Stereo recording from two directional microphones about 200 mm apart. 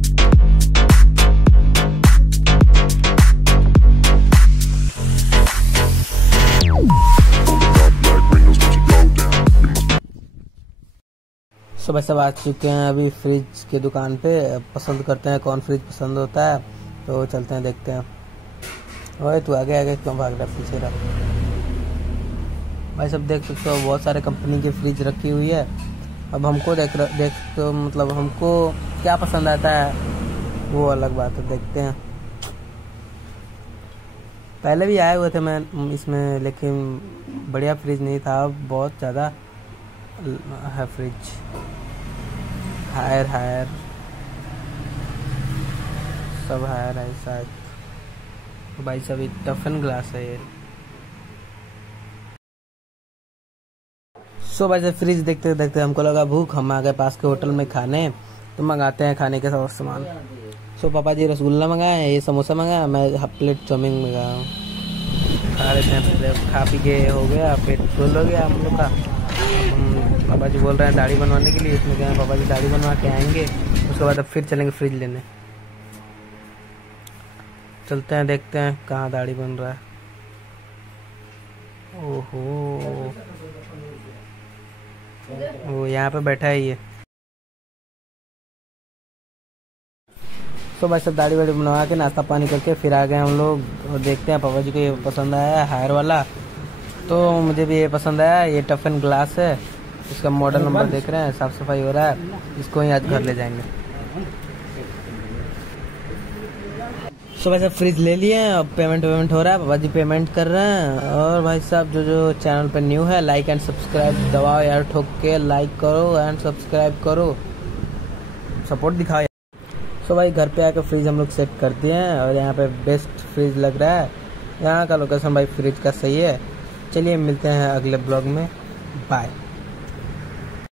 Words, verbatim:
तो भाई सब आ चुके हैं अभी फ्रिज की दुकान पे। पसंद करते हैं कौन फ्रिज पसंद होता है, तो चलते हैं देखते हैं। ओए तू आगे आगे क्यों भाग रहा, पीछे रहा। भाई सब देख सकते हो बहुत सारे कंपनी की फ्रिज रखी हुई है। अब हमको देख देख तो मतलब हमको क्या पसंद आता है वो अलग बात है, देखते हैं। पहले भी आए हुए थे मैं इसमें, लेकिन बढ़िया फ्रिज नहीं था। अब बहुत ज़्यादा है फ्रिज, हायर हायर सब हायर है शायद। तो भाई सभी टफन ग्लास है ये। सो भाई से फ्रिज देखते देखते हमको लगा भूख, हम आ गए पास के होटल में खाने, तो मंगाते हैं खाने के और सामान। सो पापा जी रसगुल्ला मंगाए, ये समोसा मंगाया, मैं हाफ प्लेट चाउमीन मंगाया। खा लेते हैं पहले, खा पी के हो गया, पेट फुल हो गया हम लोग का। पापा जी बोल रहे हैं दाढ़ी बनवाने के लिए, इसमें क्या पापा जी दाढ़ी बनवा के आएंगे, उसके बाद अब फिर चलेंगे फ्रिज लेने। चलते हैं देखते हैं कहाँ दाढ़ी बन रहा है। ओहो वो यहाँ पे बैठा है ये। तो भाई सब दाढ़ी वाड़ी बनवा के नाश्ता पानी करके फिर आ गए हम लोग, और देखते हैं पापा जी को ये पसंद आया है हायर वाला, तो मुझे भी ये पसंद आया। ये टफन ग्लास है, इसका मॉडल नंबर देख रहे हैं, साफ सफाई हो रहा है, इसको ही आज घर ले जाएंगे। सो भाई साहब फ्रिज ले लिए हैं, अब पेमेंट वेमेंट हो रहा है, पापा जी पेमेंट कर रहे हैं। और भाई साहब जो जो चैनल पर न्यू है लाइक एंड सब्सक्राइब दबाओ यार, ठोक के लाइक करो एंड सब्सक्राइब करो, सपोर्ट दिखाओ। सो भाई घर पे आकर फ्रिज हम लोग सेट कर दिए हैं, और यहाँ पे बेस्ट फ्रिज लग रहा है। यहाँ का लोकेशन भाई फ्रिज का सही है। चलिए मिलते हैं अगले ब्लॉग में, बाय।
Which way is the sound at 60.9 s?
35° right (ahead or behind).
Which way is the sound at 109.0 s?
30° right (ahead or behind).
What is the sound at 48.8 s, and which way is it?
Speech, centre (ahead or behind).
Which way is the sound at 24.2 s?
20° right (ahead or behind).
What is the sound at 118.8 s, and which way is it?
Speech, 15° right (ahead or behind).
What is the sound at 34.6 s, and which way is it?
A man's voice, 15° right (ahead or behind).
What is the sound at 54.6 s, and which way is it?
A man's voice, 20° right (ahead or behind).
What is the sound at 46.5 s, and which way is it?
Speech, 5° right (ahead or behind).